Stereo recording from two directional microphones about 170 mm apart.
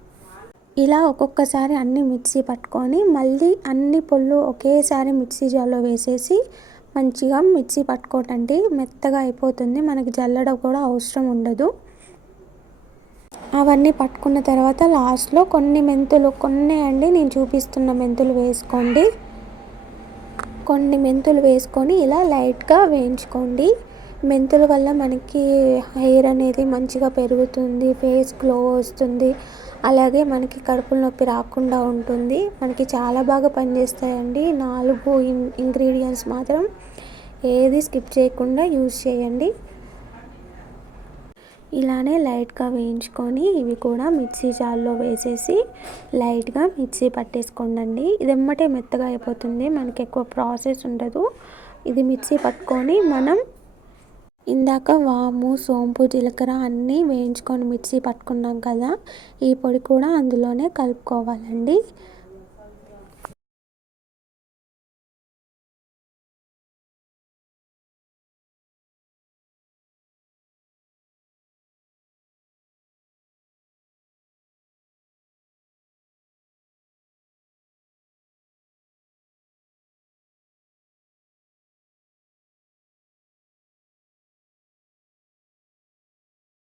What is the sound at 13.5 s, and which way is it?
A woman's voice, 30° right (ahead or behind).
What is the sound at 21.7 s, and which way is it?
Speech, 25° right (ahead or behind).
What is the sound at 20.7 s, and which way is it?
A woman's voice, 30° right (ahead or behind).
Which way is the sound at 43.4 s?
10° right (ahead or behind).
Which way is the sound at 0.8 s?
30° right (ahead or behind).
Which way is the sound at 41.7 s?
20° right (ahead or behind).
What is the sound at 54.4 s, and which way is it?
Speech, 35° right (ahead or behind).